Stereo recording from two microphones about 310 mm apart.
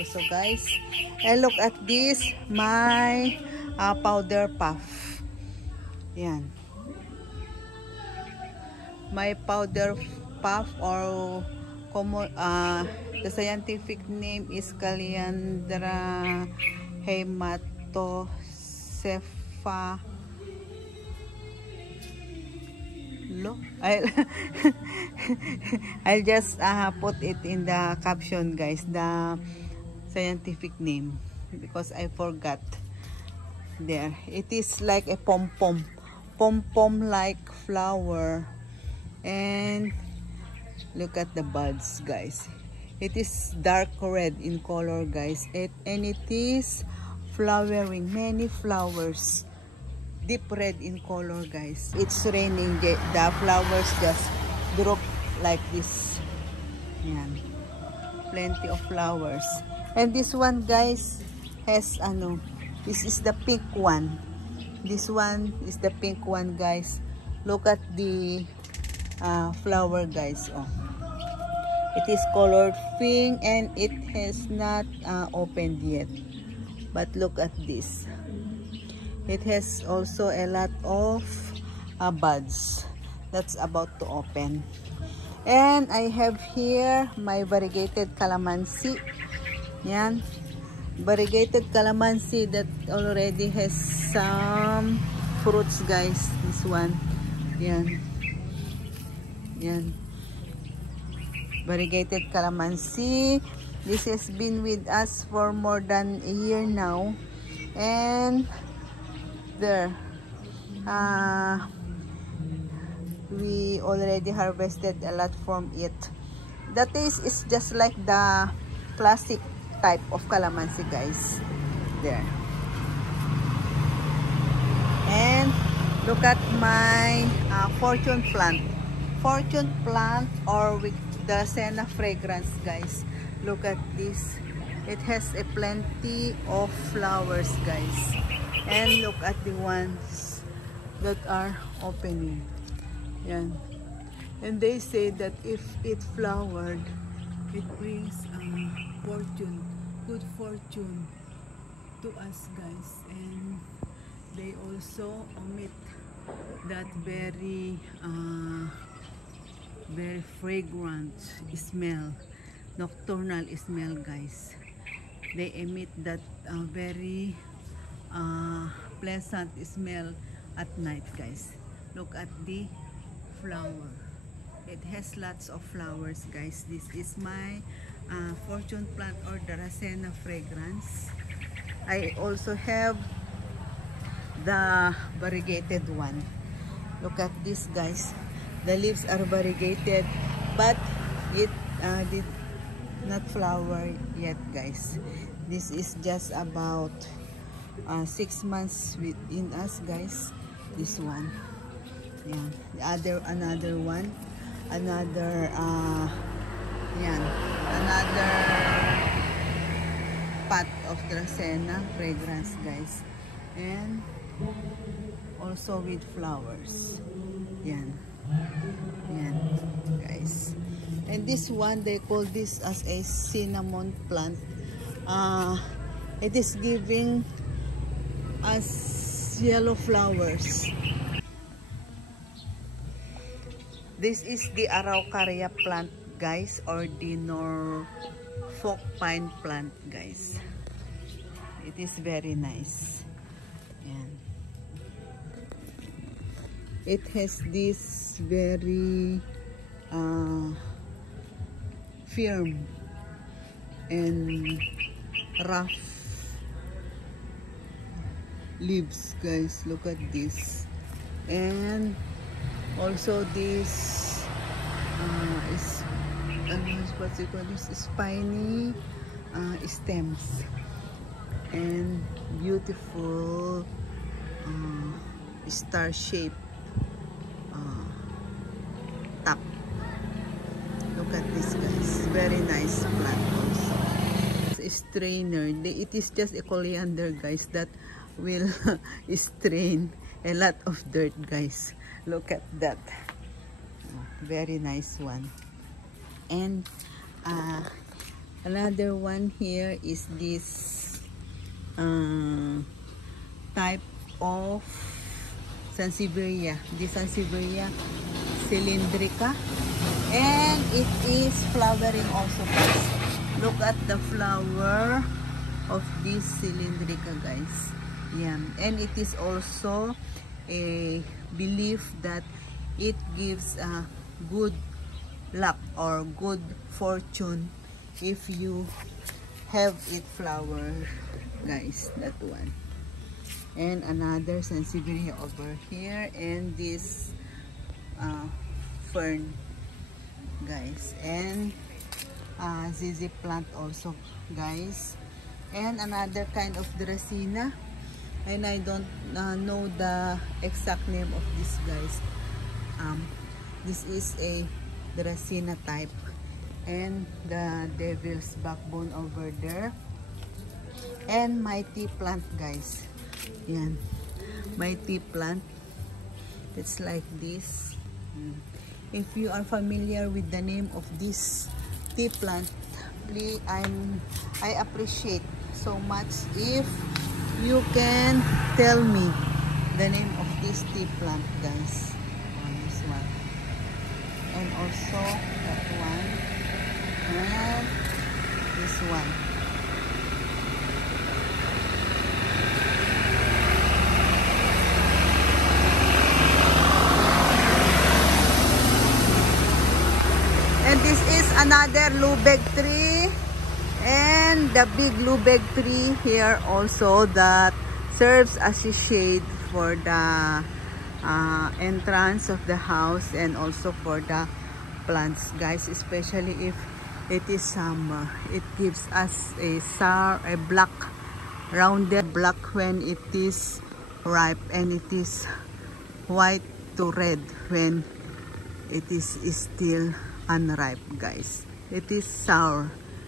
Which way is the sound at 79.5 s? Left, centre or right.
Centre.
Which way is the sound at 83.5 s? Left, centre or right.
Centre.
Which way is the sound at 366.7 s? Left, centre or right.
Centre.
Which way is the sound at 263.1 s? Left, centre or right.
Right.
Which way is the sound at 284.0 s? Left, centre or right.
Right.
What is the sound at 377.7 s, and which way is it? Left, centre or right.
Speech, centre.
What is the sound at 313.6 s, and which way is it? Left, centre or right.
Speech, centre.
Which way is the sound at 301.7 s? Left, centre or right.
Left.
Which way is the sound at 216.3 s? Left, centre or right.
Centre.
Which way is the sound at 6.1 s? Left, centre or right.
Centre.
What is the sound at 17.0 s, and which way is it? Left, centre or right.
Music, centre.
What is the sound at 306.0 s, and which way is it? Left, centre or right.
Speech, right.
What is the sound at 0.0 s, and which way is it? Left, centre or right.
A woman's voice, centre.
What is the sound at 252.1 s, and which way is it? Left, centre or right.
Speech, centre.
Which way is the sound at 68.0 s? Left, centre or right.
Centre.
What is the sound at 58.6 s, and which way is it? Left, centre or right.
A woman's voice, centre.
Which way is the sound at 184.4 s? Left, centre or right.
Centre.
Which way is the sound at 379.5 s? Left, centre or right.
Right.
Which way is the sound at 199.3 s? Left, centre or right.
Centre.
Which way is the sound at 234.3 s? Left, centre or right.
Right.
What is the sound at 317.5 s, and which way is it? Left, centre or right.
Vehicle, centre.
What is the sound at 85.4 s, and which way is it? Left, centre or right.
Speech, centre.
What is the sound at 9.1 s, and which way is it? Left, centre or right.
A woman's voice, centre.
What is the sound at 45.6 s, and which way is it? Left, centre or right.
Speech, right.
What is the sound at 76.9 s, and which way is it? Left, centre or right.
Music, centre.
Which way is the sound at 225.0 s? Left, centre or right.
Right.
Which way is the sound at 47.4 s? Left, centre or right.
Centre.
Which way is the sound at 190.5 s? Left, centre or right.
Centre.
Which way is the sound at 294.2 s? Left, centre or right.
Centre.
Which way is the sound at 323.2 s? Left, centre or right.
Centre.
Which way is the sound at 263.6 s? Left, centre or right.
Centre.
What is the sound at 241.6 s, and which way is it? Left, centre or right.
Speech, centre.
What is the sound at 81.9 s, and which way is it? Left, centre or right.
A woman's voice, centre.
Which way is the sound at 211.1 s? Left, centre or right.
Centre.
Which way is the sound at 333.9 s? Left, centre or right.
Left.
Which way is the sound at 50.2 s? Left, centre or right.
Centre.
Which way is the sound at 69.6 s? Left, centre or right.
Right.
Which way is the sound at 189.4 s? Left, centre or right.
Right.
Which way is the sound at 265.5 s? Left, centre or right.
Centre.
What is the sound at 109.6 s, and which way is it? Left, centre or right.
Speech, centre.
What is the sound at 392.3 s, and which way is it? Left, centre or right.
Vehicle, right.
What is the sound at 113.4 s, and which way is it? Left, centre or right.
Speech, centre.